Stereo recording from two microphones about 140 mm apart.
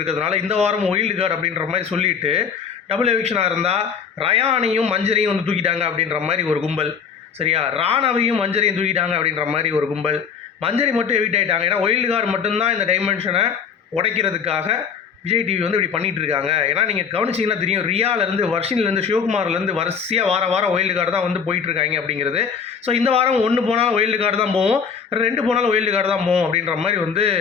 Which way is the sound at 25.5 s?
50° right (ahead or behind).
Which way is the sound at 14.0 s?
45° right (ahead or behind).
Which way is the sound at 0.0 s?
45° right (ahead or behind).